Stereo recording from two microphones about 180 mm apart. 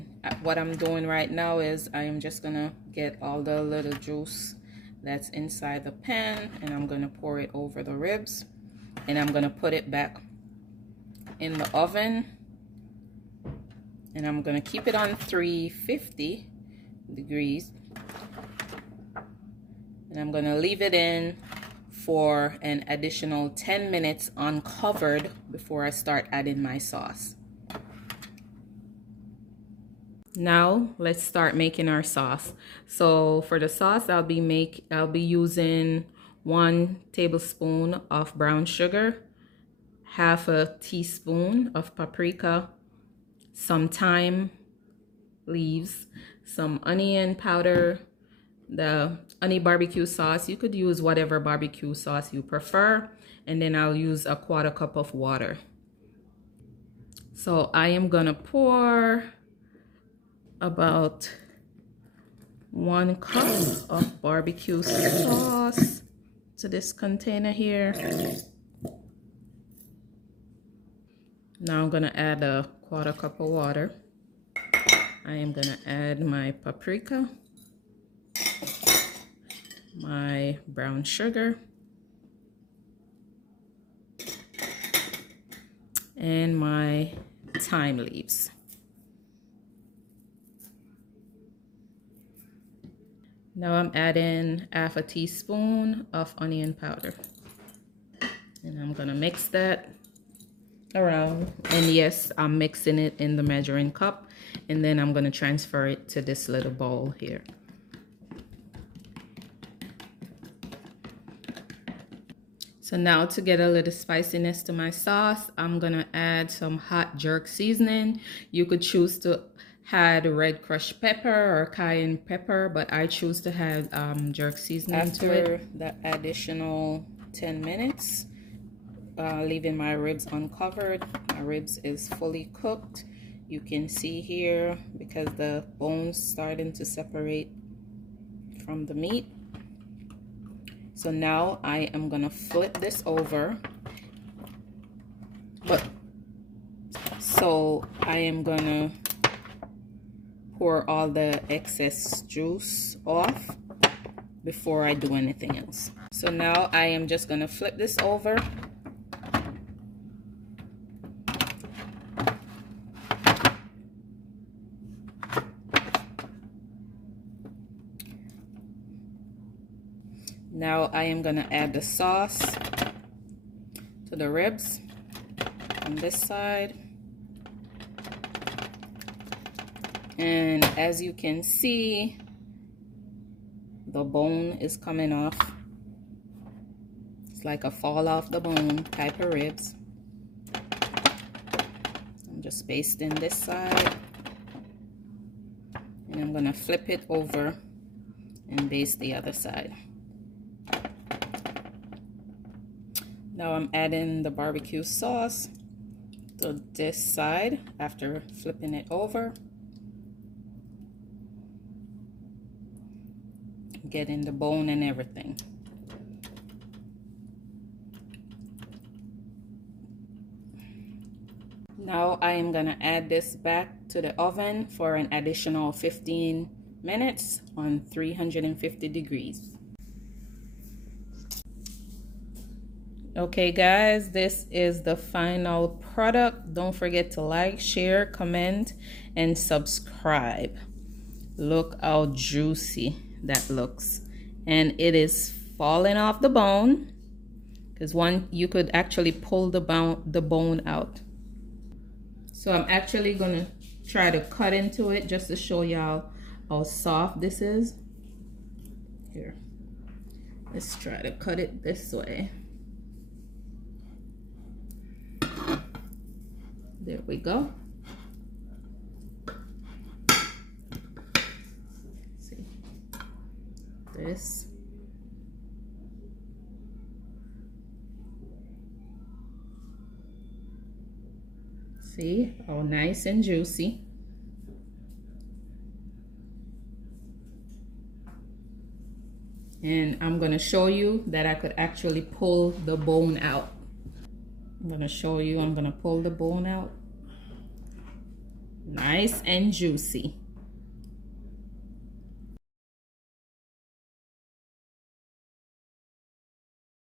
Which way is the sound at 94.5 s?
55° left (ahead or behind).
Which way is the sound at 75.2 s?
65° left (ahead or behind).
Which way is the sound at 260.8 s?
55° right (ahead or behind).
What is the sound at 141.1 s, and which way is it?
Speech, 50° left (ahead or behind).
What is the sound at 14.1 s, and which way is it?
Speech, 60° right (ahead or behind).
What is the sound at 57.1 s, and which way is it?
Speech, 65° left (ahead or behind).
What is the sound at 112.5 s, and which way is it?
Speech, 50° left (ahead or behind).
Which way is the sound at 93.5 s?
60° left (ahead or behind).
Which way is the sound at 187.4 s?
50° left (ahead or behind).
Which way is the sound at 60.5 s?
65° left (ahead or behind).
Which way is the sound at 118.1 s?
55° left (ahead or behind).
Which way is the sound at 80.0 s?
65° left (ahead or behind).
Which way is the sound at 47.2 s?
65° left (ahead or behind).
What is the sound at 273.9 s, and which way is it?
Music, 50° right (ahead or behind).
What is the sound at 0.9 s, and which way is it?
Speech, 65° right (ahead or behind).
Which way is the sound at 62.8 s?
65° left (ahead or behind).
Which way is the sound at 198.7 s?
50° left (ahead or behind).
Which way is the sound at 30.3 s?
50° left (ahead or behind).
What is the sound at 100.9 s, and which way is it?
Speech, 70° left (ahead or behind).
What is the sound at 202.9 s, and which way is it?
A woman's voice, 40° left (ahead or behind).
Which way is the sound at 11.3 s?
65° right (ahead or behind).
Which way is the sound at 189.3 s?
55° left (ahead or behind).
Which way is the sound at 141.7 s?
50° left (ahead or behind).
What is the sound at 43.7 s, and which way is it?
A woman's voice, 65° left (ahead or behind).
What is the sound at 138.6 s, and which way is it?
Speech, 50° left (ahead or behind).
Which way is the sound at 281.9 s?
55° right (ahead or behind).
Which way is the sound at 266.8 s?
55° right (ahead or behind).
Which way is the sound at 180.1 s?
50° left (ahead or behind).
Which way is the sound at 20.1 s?
60° right (ahead or behind).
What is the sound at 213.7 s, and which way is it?
Speech, 45° left (ahead or behind).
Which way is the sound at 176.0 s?
50° left (ahead or behind).